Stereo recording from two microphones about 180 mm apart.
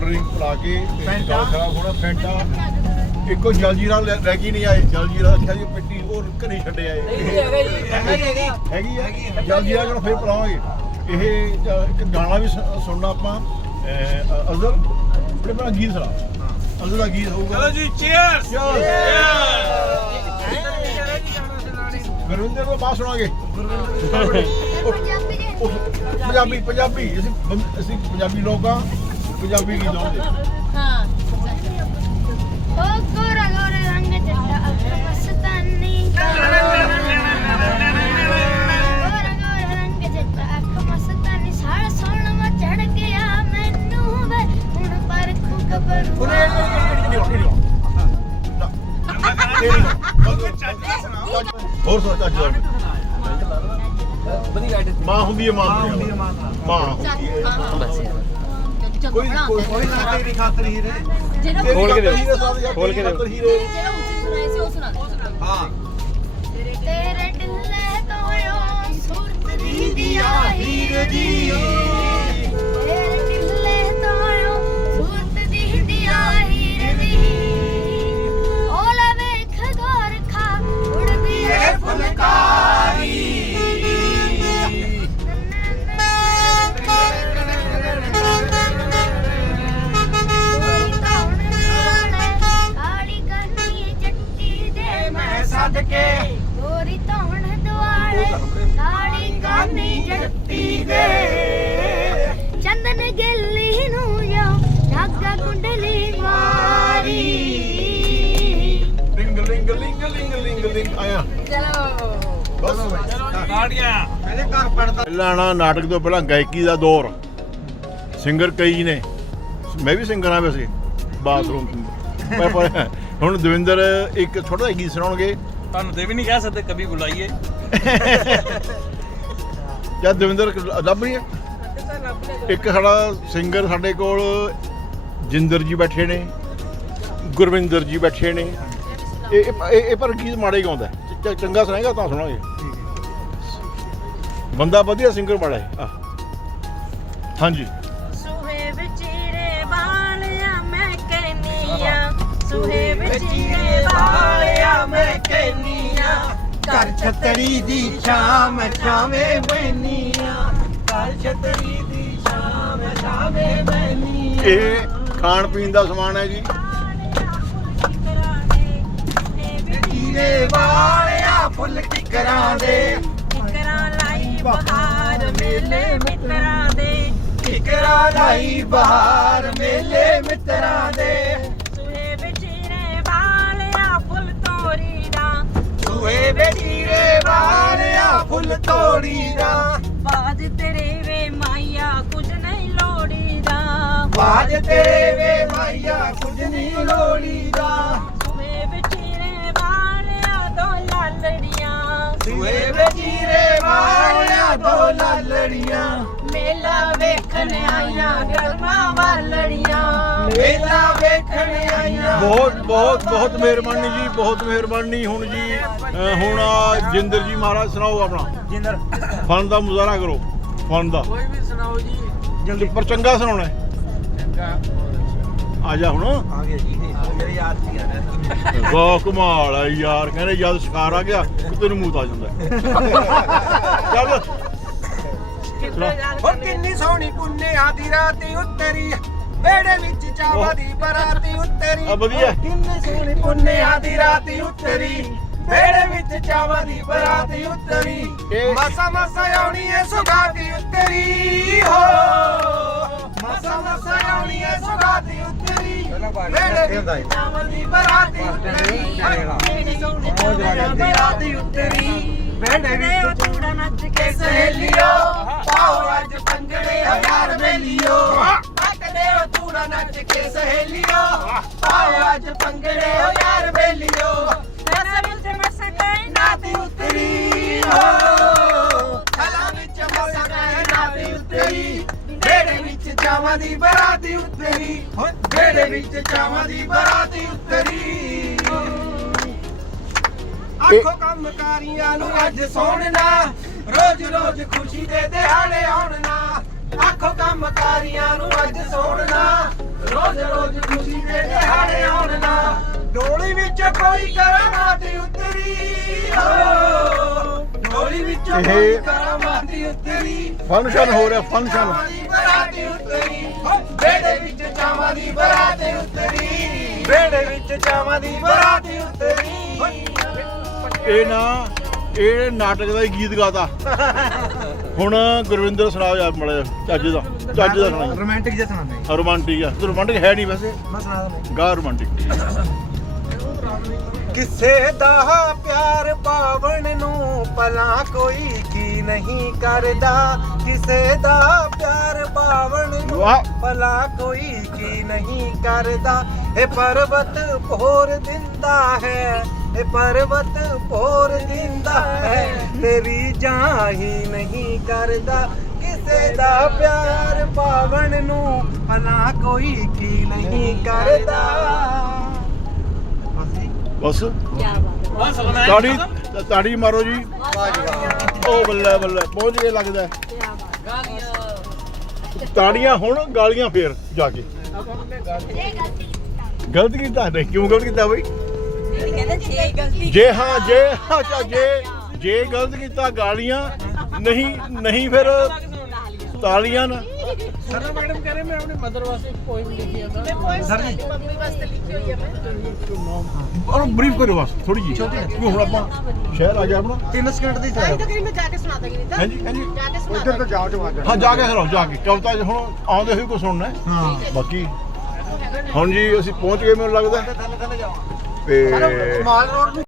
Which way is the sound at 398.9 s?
10° left (ahead or behind).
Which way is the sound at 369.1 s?
20° left (ahead or behind).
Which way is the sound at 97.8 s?
5° right (ahead or behind).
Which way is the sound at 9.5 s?
10° right (ahead or behind).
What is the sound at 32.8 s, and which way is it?
Vehicle, 5° right (ahead or behind).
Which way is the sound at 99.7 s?
5° right (ahead or behind).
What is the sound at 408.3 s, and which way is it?
Speech, centre (ahead or behind).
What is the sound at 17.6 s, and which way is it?
A man's voice, 10° right (ahead or behind).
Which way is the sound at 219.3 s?
Centre (ahead or behind).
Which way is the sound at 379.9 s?
Centre (ahead or behind).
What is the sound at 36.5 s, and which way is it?
Vehicle, 10° right (ahead or behind).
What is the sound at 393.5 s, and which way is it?
A man's voice, 15° left (ahead or behind).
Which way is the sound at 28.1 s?
5° right (ahead or behind).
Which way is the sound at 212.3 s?
Centre (ahead or behind).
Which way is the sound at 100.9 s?
10° right (ahead or behind).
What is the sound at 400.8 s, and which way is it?
A man's voice, 10° left (ahead or behind).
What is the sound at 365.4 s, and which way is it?
Speech, centre (ahead or behind).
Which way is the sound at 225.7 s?
Centre (ahead or behind).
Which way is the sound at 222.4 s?
Centre (ahead or behind).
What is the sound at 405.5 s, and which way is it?
A man's voice, centre (ahead or behind).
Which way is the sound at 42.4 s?
5° right (ahead or behind).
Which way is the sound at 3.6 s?
Centre (ahead or behind).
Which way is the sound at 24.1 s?
Centre (ahead or behind).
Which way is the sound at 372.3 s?
10° left (ahead or behind).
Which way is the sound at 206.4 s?
20° right (ahead or behind).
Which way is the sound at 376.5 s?
5° left (ahead or behind).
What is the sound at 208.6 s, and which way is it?
Child singing, 15° right (ahead or behind).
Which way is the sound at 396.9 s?
20° right (ahead or behind).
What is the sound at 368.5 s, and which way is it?
Speech, centre (ahead or behind).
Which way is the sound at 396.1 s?
30° left (ahead or behind).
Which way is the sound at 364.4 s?
45° left (ahead or behind).